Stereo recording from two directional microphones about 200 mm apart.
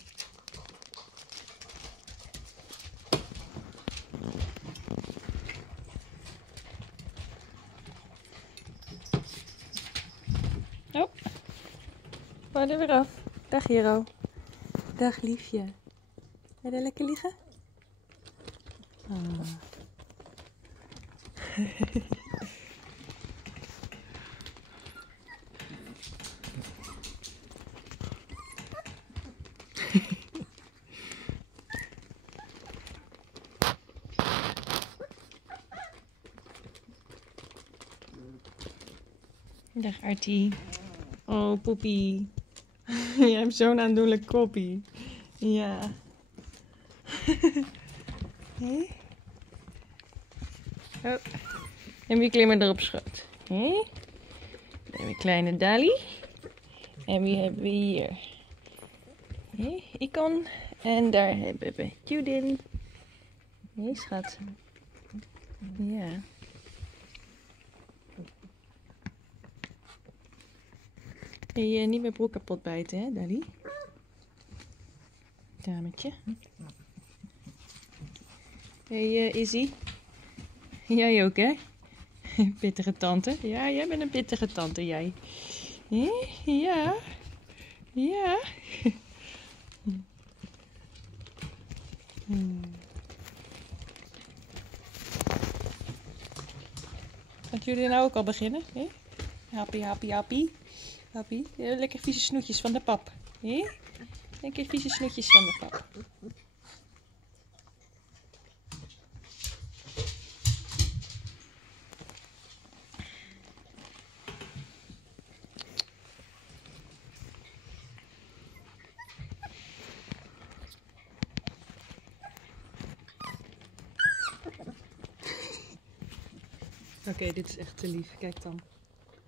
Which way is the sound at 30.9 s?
20° right (ahead or behind).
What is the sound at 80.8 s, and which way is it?
Speech, 10° right (ahead or behind).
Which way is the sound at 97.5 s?
30° right (ahead or behind).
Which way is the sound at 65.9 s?
10° right (ahead or behind).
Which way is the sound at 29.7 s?
20° right (ahead or behind).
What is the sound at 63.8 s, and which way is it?
Speech, 20° right (ahead or behind).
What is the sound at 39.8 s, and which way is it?
Speech, 30° left (ahead or behind).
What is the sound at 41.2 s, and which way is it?
Speech, centre (ahead or behind).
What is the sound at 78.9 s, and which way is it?
Speech, 15° right (ahead or behind).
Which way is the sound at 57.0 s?
30° right (ahead or behind).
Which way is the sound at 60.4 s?
20° right (ahead or behind).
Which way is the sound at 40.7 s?
10° left (ahead or behind).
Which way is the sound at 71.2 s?
10° right (ahead or behind).